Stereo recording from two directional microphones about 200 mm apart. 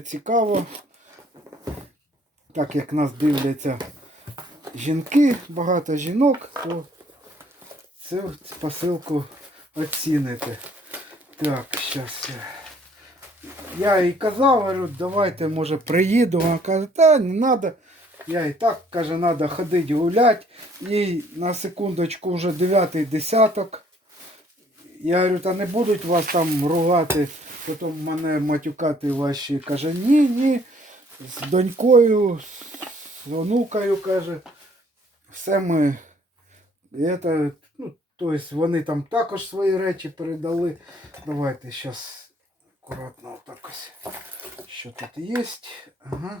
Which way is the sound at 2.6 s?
35° right (ahead or behind).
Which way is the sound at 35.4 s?
40° right (ahead or behind).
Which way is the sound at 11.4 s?
10° right (ahead or behind).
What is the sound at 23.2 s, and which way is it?
Speech, 30° right (ahead or behind).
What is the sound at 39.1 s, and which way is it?
Speech, 10° right (ahead or behind).